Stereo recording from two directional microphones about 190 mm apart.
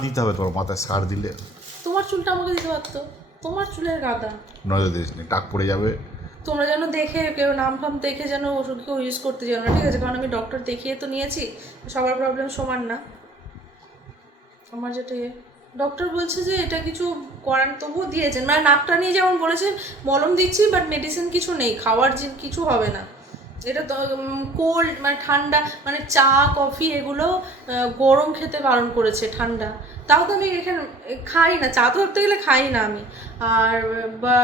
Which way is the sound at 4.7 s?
15° left (ahead or behind).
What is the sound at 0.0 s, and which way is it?
Speech, 15° left (ahead or behind).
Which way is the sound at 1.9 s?
15° right (ahead or behind).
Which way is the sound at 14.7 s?
15° right (ahead or behind).